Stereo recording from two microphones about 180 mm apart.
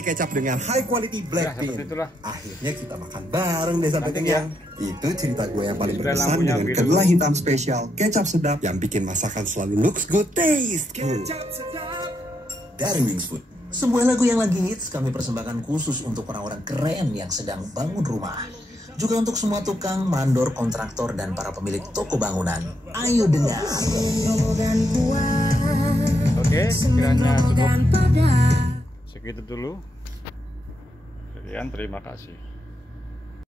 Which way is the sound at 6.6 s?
40° right (ahead or behind).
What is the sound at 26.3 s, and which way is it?
Speech, 15° left (ahead or behind).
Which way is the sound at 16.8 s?
20° right (ahead or behind).